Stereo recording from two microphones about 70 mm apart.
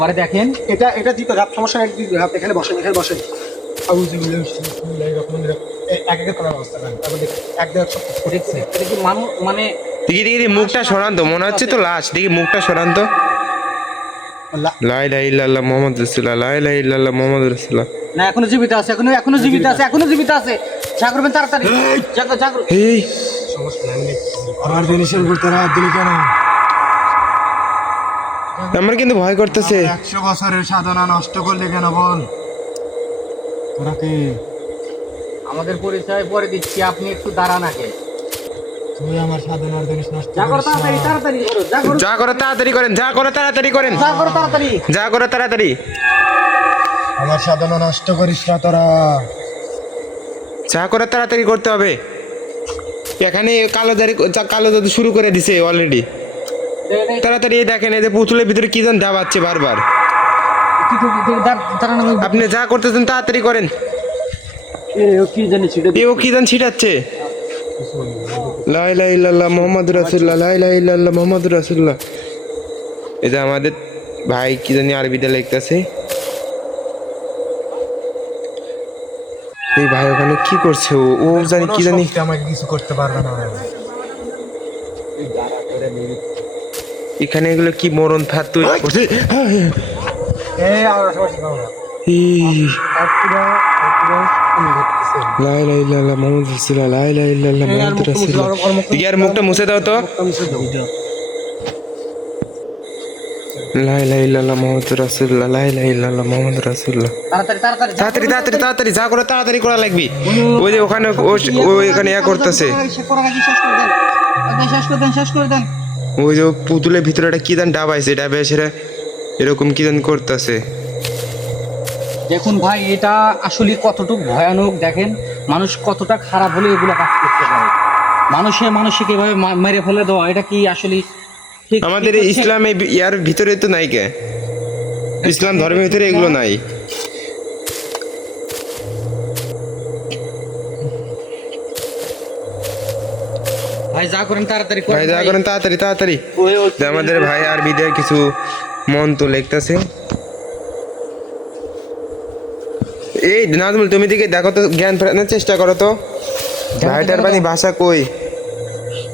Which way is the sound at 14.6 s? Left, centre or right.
Left.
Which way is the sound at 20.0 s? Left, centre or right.
Centre.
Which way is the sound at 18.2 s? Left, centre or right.
Centre.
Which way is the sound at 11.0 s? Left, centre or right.
Left.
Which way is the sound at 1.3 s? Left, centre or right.
Right.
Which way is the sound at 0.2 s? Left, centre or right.
Right.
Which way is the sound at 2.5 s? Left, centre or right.
Centre.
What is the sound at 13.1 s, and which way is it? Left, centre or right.
Music, centre.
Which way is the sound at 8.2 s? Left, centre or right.
Centre.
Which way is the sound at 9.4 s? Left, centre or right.
Left.